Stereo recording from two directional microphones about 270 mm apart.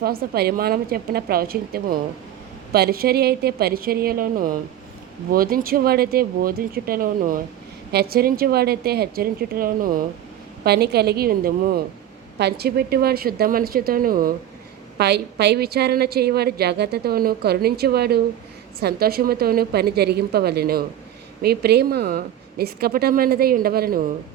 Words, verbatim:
శ్వాస పరిమాణము చెప్పున ప్రవచింతము. పరిచర్య అయితే పరిచర్యలోను, బోధించేవాడైతే బోధించుటలోను, హెచ్చరించేవాడైతే హెచ్చరించుటలోను పని కలిగి ఉందము. పంచిపెట్టేవాడు శుద్ధ మనసుతోనూ, పై పై విచారణ చేయవాడు జాగ్రత్తతోనూ, కరుణించేవాడు సంతోషముతోనూ పని జరిగింపవలెను. మీ ప్రేమ నిష్కపటమైనదై ఉండవలను.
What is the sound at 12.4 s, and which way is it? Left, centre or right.
A woman's voice, right.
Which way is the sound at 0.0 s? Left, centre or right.
Right.